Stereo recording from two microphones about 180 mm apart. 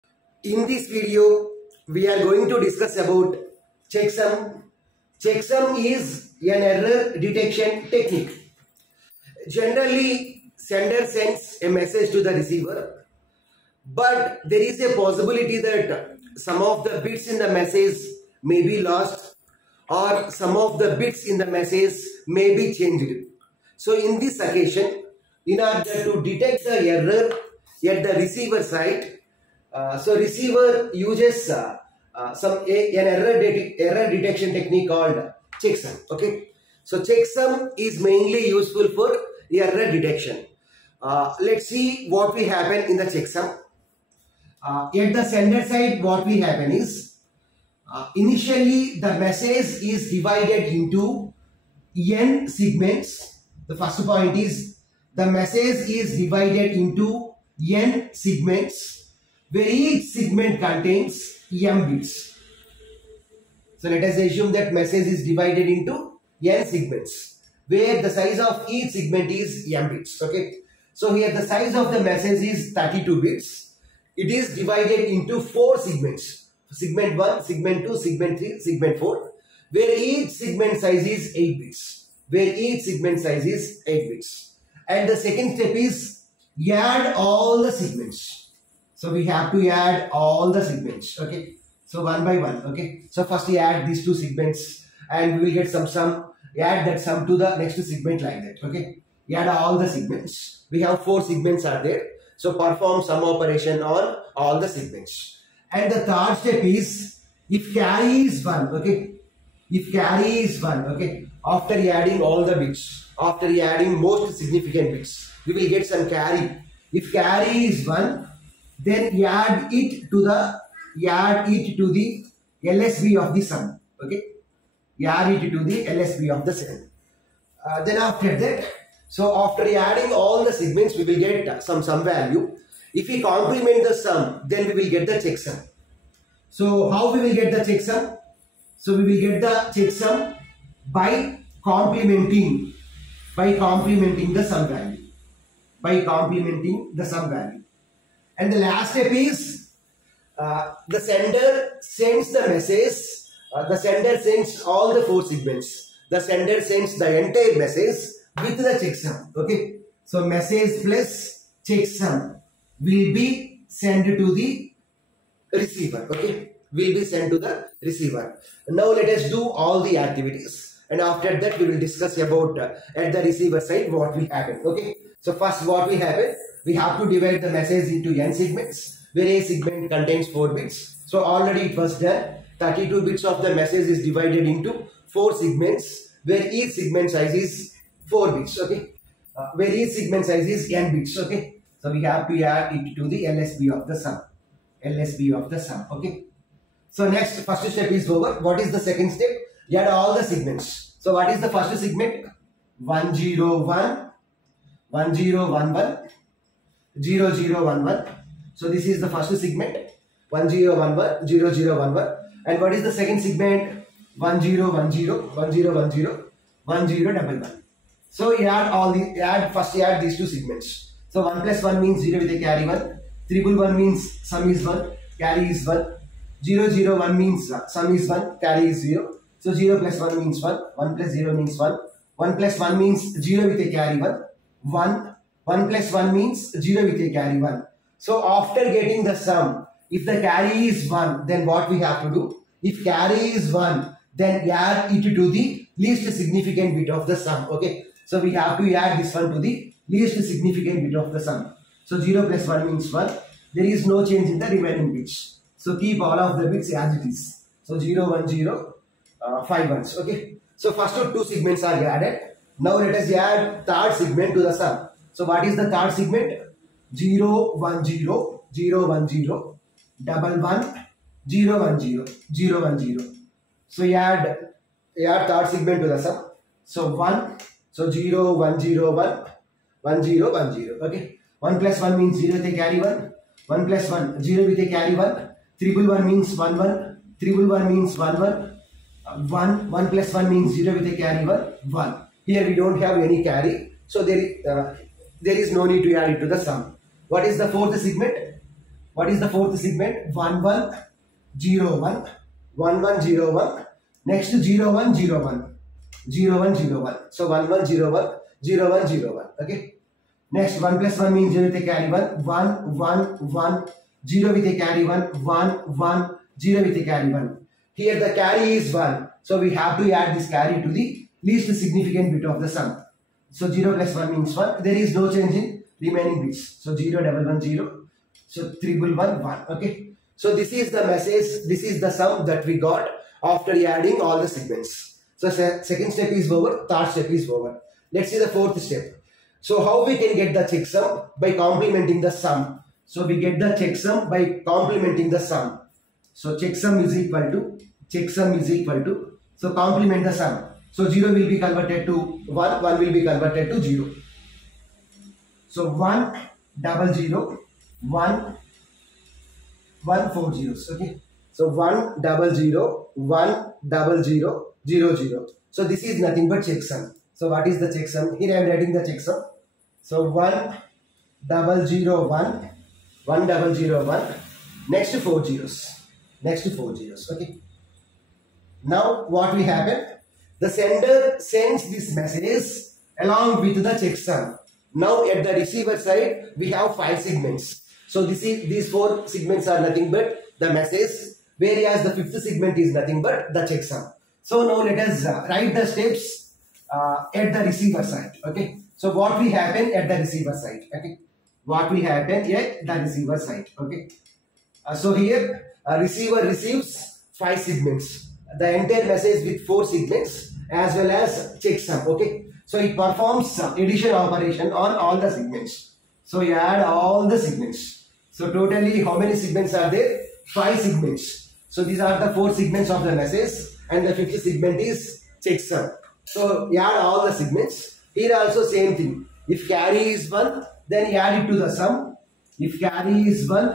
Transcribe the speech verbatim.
In this video, we are going to discuss about checksum. Checksum is an error detection technique. Generally, sender sends a message to the receiver, but there is a possibility that some of the bits in the message may be lost or some of the bits in the message may be changed. So in this occasion, in order to detect the error at the receiver side, uh, so receiver uses uh, uh, some a, an error, de error detection technique called checksum. Okay, so checksum is mainly useful for error detection. Uh, let's see what will happen in the checksum. Uh, at the sender side, what will happen is uh, initially the message is divided into n segments. The first point is the message is divided into n segments, where each segment contains m bits. So let us assume that message is divided into n segments, where the size of each segment is m bits. Okay, so here the size of the message is thirty-two bits. It is divided into four segments: segment one, segment two, segment three, segment four, where each segment size is eight bits. Where each segment size is eight bits. And the second step is add all the segments. So we have to add all the segments. Okay, so one by one. Okay, so first we add these two segments and we will get some sum. Add that sum to the next segment like that. Okay, add all the segments. We have four segments are there. So perform sum operation on all the segments. And the third step is if carry is one. Okay, if carry is one. Okay, after adding all the bits, after adding most significant bits, we will get some carry. If carry is one, then add it to the add it to the L S B of the sum. Okay, add it to the L S B of the sum. Uh, then after that, so after adding all the segments, we will get some sum value. If we complement the sum, then we will get the checksum. So how we will get the checksum? So we will get the checksum by complementing by complementing the sum value by complementing the sum value. And the last step is uh, the sender sends the message. Uh, the sender sends all the four segments. The sender sends the entire message with the checksum. Okay, so message plus checksum will be sent to the receiver. Okay, will be sent to the receiver. Now let us do all the activities. And after that, we will discuss about uh, at the receiver side what will happen. Okay. So first, what will happen? We have to divide the message into n segments, where a segment contains four bits. So already it was done. thirty-two bits of the message is divided into four segments, where each segment size is four bits. Okay. Uh, where each segment size is n bits. Okay. So we have to add it to the L S B of the sum. L S B of the sum. Okay. So next, first step is over. What is the second step? Add all the segments. So what is the first segment? one zero one, one zero one one, zero zero one one. So this is the first segment. one zero one one, zero zero one one. And what is the second segment? one zero one zero, one zero one zero, one zero one one. So add all the add first add these two segments. So one plus one means zero with a carry one. Triple one means sum is one, carry is one. Zero zero one means sum is one, carry is zero. So zero plus one means one, one plus zero means one. one plus one means zero with a carry one. one, one plus one means zero with a carry one. So after getting the sum, if the carry is one, then what we have to do? If carry is one, then add it to the least significant bit of the sum. Okay. So we have to add this one to the least significant bit of the sum. So zero plus one means one. There is no change in the remaining bits. So keep all of the bits as it is. So zero, one, zero, uh, five ones. Okay. So first two segments are added. Now let us add third segment to the sum. So what is the third segment? zero, one, zero, zero, one, zero, double one, zero, one, zero, zero, one, zero. So add, add third segment to the sum. So one, so zero, one, zero, one, one, zero, one, zero. Okay. one plus one means zero with a carry one. one plus one, zero with a carry one. Triple one means one, one. Triple one means one, one. Uh, one, one plus one means zero with a carry one, one. Here we don't have any carry. So there, uh, there is no need to add it to the sum. What is the fourth segment? What is the fourth segment? one, one, zero, one, one, one, zero, one. Next zero, one, zero, one. zero, one, zero, one. So one, one, zero, one, zero, one, zero, one. Okay. Next one plus one means zero with a carry one. one, one, one, zero with a carry one. one, one, zero with a carry one. Here the carry is one. So we have to add this carry to the least significant bit of the sum. So zero plus one means one. There is no change in remaining bits. So zero, double one, zero. So triple one, one. Okay. So this is the message. This is the sum that we got after adding all the segments. So second step is over. Third step is over. Let's see the fourth step. So how we can get the checksum? By complementing the sum. So we get the checksum by complementing the sum. So checksum is equal to, checksum is equal to, so complement the sum. So zero will be converted to one, one will be converted to zero. So one, double zero, one, one, four zeros. Okay. So one, double zero, one, double zero, zero, zero. So this is nothing but checksum. So what is the checksum? Here I am writing the checksum. So one, double zero, one, one, double zero, one. Next four zeros. Next four zeros. Okay. Now what will happen? The sender sends this message along with the checksum. Now at the receiver side we have five segments. So this is, these four segments are nothing but the message, whereas the fifth segment is nothing but the checksum. So now let us uh, write the steps uh, at the receiver side. Okay. So what will happen at the receiver side? Okay. What will happen at the receiver side? Okay. Uh, so here a receiver receives five segments. The entire message with four segments as well as checksum. Okay. So it performs addition operation on all the segments. So you add all the segments. So totally how many segments are there? Five segments. So these are the four segments of the message and the fifth segment is checksum. So you add all the segments. Here also same thing. If carry is one, then you add it to the sum. If carry is one,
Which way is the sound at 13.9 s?
15° right (ahead or behind).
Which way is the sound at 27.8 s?
15° right (ahead or behind).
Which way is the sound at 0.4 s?
15° right (ahead or behind).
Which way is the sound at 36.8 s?
20° right (ahead or behind).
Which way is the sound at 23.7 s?
15° right (ahead or behind).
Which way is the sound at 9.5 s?
10° right (ahead or behind).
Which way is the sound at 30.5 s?
10° right (ahead or behind).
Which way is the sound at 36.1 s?
25° right (ahead or behind).